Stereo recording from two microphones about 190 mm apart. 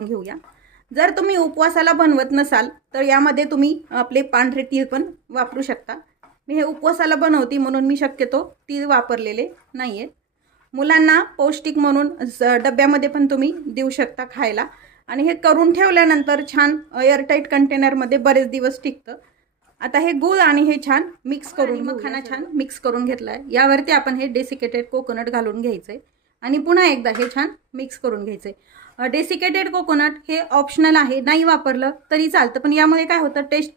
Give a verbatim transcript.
घेऊया। जर तुम्ही उपवासाला बनवत नसाल तर यामध्ये तुम्ही आपले पांढरे तीळ पण वापरू शकता। मी हे उपवासाला बनवते म्हणून मी शक्यतो तीळ वापरलेले नाही आहेत। मुलांना पौष्टिक म्हणून डब्यामध्ये पण तुम्ही देऊ शकता खायला आणि हे करून ठेवल्यानंतर छान एअरटाईट कंटेनरमध्ये बरेच दिवस टिकतं। आता हे गूळ आणि हे छान मिक्स करून मखाना छान मिक्स करून घेतला आहे। यावरती आपण हे डेसिकेटेड कोकोनट घालून घ्यायचं आहे आणि पुन्हा एकदा हे छान मिक्स करून घ्यायचं आहे। डेसिकेटेड कोकोनट हे ऑप्शनल आहे, नाही वापरलं तरी चालतं, पण यामुळे काय होतं टेस्ट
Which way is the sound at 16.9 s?
55° right (ahead or behind).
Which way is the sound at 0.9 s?
60° right (ahead or behind).